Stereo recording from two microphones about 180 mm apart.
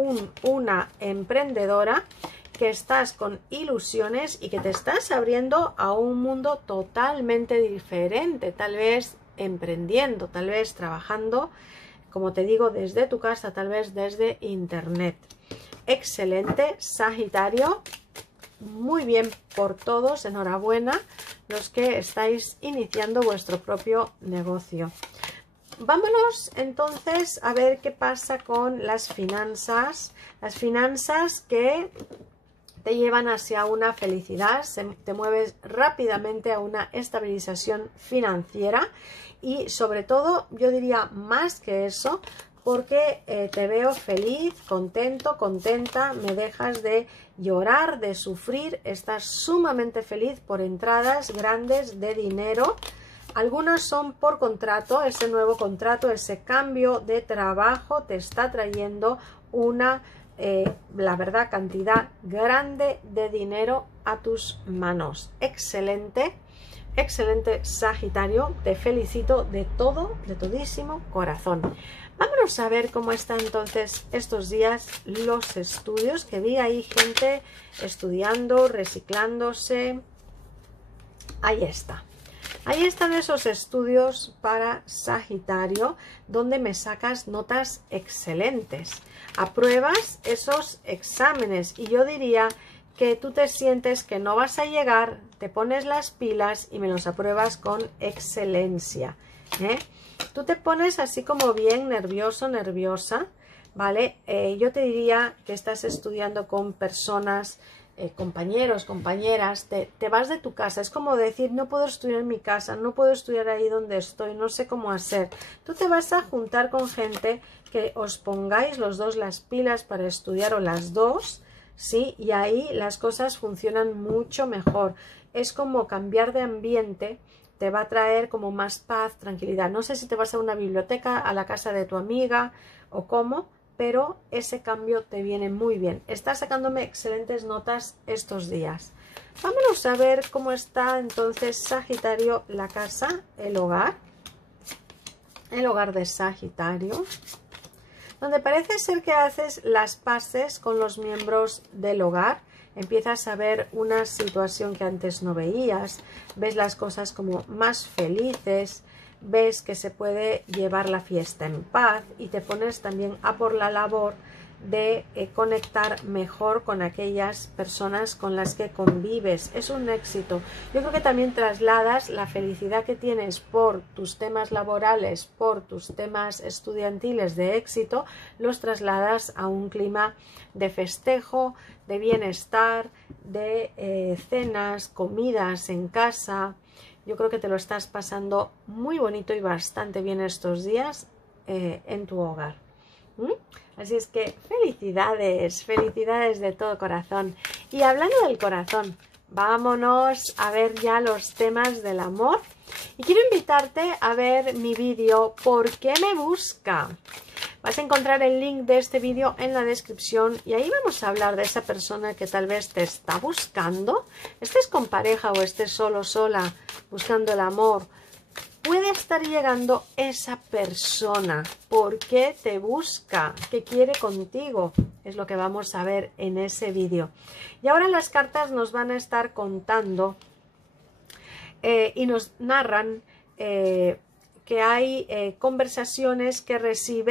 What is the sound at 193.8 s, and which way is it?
Speech, 10° right (ahead or behind).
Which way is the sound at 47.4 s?
15° right (ahead or behind).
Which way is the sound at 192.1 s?
15° right (ahead or behind).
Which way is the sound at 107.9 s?
25° right (ahead or behind).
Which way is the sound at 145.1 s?
20° right (ahead or behind).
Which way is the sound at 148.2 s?
15° right (ahead or behind).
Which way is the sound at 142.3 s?
10° right (ahead or behind).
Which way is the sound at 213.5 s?
5° right (ahead or behind).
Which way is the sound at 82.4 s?
5° right (ahead or behind).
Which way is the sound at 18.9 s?
15° right (ahead or behind).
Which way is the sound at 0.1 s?
10° right (ahead or behind).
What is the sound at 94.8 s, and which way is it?
Speech, 5° right (ahead or behind).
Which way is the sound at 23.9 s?
15° right (ahead or behind).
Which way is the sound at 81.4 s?
20° right (ahead or behind).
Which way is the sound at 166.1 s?
15° right (ahead or behind).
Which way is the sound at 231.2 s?
5° right (ahead or behind).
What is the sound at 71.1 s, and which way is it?
Speech, 10° right (ahead or behind).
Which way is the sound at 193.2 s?
5° left (ahead or behind).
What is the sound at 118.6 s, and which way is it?
A woman's voice, 15° right (ahead or behind).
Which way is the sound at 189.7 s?
Centre (ahead or behind).